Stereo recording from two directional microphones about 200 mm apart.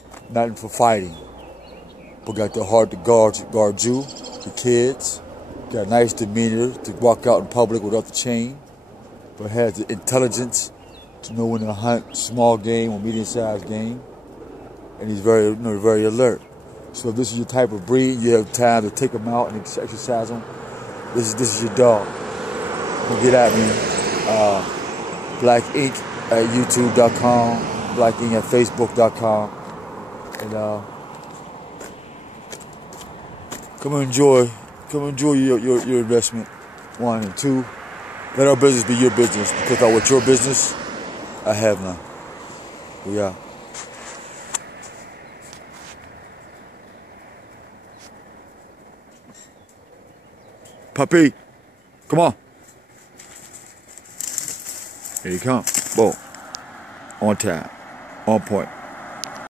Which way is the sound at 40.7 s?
25° right (ahead or behind).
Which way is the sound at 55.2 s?
10° right (ahead or behind).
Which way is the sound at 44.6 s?
60° right (ahead or behind).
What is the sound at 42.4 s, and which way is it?
Vehicle, 20° left (ahead or behind).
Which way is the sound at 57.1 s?
5° right (ahead or behind).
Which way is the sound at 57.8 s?
10° left (ahead or behind).